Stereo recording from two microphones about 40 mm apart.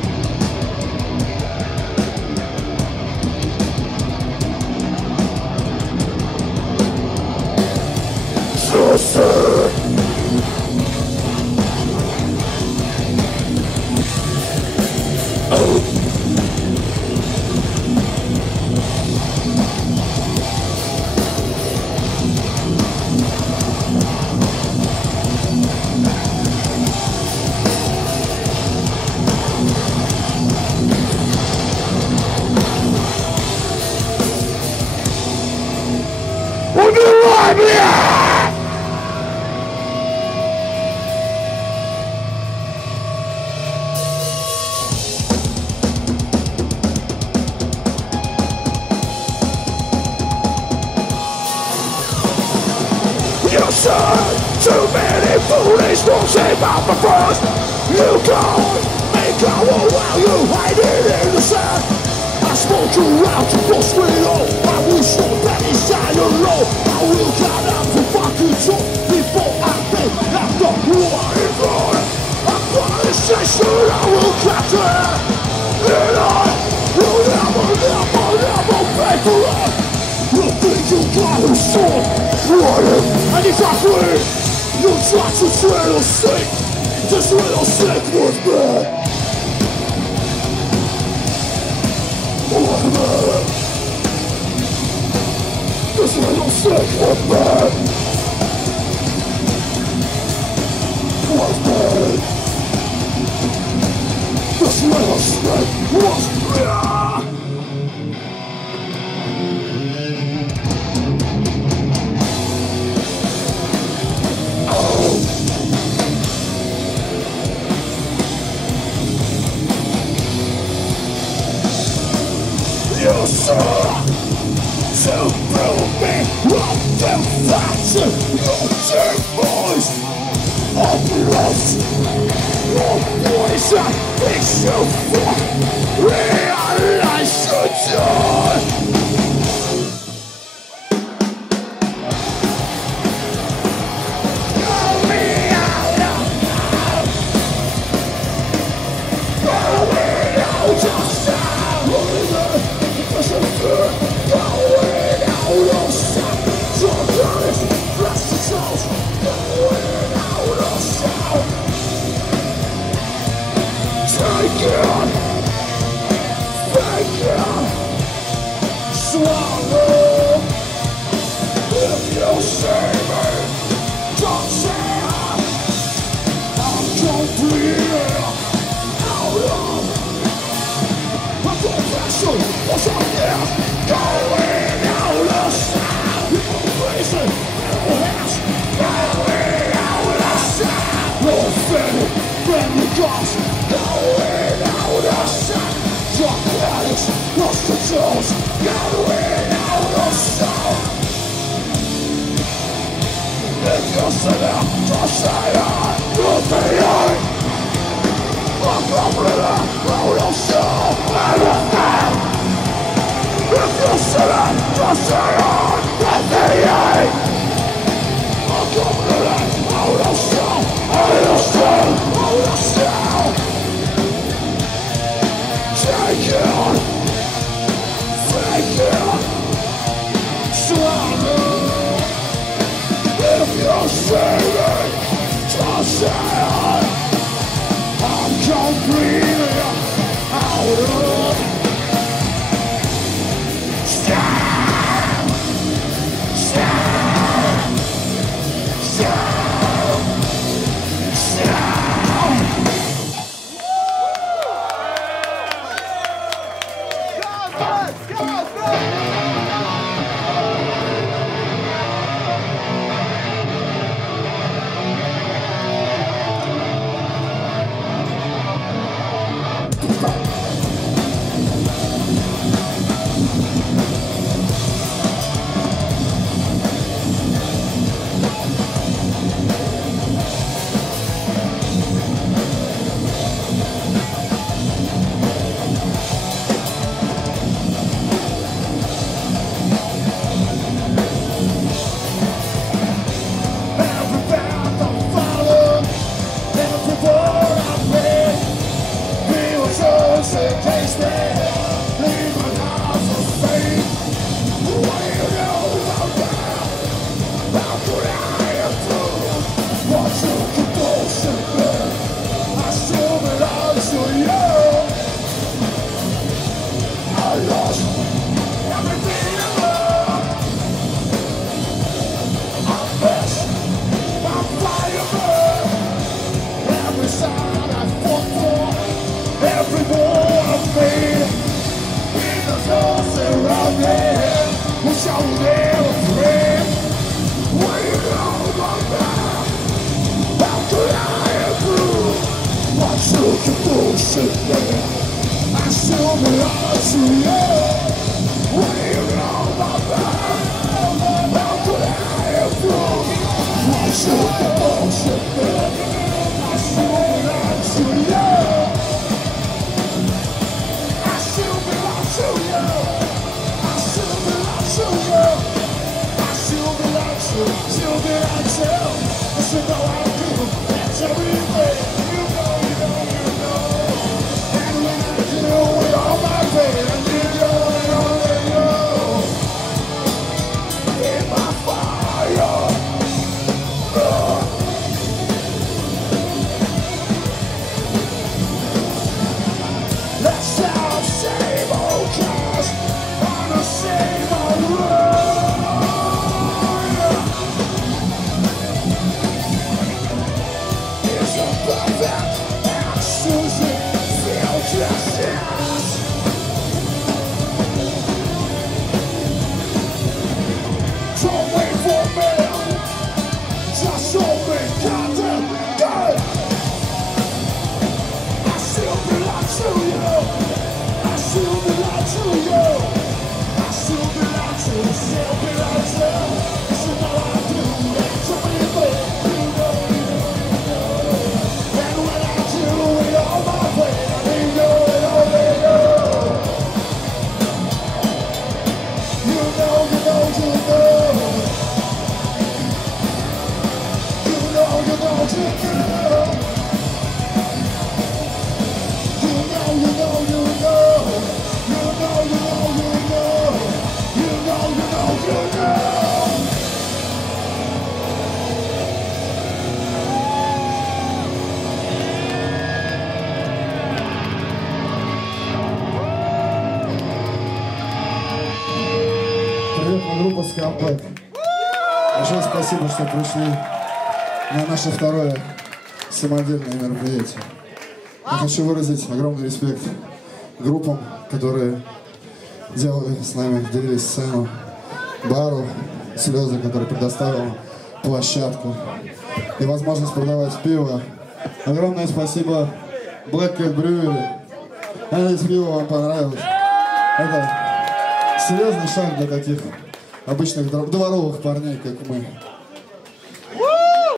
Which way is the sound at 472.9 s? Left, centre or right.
Centre.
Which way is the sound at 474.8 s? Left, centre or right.
Centre.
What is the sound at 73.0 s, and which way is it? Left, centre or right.
Music, left.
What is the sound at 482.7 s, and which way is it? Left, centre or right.
A man's voice, centre.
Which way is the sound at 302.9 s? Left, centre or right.
Centre.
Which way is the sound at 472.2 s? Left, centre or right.
Centre.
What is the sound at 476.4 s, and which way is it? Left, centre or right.
Speech, centre.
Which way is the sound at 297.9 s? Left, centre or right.
Centre.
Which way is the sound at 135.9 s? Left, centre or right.
Centre.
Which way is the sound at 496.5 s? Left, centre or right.
Centre.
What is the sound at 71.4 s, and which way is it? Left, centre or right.
Music, left.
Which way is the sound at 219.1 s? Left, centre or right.
Left.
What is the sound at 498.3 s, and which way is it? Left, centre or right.
A man's voice, centre.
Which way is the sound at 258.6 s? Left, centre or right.
Centre.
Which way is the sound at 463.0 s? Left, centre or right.
Centre.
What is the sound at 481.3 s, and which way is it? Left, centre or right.
A man's voice, centre.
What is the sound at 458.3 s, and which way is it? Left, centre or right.
Music, centre.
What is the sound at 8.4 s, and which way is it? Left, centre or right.
Music, centre.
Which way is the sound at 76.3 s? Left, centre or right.
Left.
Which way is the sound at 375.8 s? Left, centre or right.
Centre.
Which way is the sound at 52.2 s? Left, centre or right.
Centre.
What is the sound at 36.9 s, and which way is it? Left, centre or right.
Crowd, centre.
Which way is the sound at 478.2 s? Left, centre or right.
Centre.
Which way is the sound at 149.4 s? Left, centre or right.
Centre.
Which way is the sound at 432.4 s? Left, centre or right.
Centre.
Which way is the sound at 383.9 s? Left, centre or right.
Centre.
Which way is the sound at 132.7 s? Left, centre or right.
Centre.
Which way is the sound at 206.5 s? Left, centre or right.
Centre.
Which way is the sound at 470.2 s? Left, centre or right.
Centre.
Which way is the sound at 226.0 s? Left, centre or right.
Centre.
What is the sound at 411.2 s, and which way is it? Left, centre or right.
Music, centre.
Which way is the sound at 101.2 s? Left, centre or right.
Centre.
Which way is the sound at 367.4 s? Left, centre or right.
Centre.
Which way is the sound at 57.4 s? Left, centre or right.
Left.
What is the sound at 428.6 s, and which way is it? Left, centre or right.
Music, centre.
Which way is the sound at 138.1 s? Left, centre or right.
Centre.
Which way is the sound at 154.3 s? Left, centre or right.
Centre.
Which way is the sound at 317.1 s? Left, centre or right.
Centre.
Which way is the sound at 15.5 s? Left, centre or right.
Centre.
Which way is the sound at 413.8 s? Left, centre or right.
Centre.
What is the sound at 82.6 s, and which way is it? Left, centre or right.
Speech, left.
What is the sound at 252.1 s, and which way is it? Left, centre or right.
Music, centre.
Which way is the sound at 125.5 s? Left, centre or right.
Centre.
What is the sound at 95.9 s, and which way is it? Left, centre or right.
Bow-wow, centre.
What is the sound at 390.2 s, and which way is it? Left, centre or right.
Music, centre.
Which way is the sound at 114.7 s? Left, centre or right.
Centre.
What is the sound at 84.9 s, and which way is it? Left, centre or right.
Music, left.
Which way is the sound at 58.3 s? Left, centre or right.
Centre.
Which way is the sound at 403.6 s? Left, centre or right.
Centre.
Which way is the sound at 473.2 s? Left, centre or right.
Centre.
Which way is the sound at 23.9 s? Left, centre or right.
Left.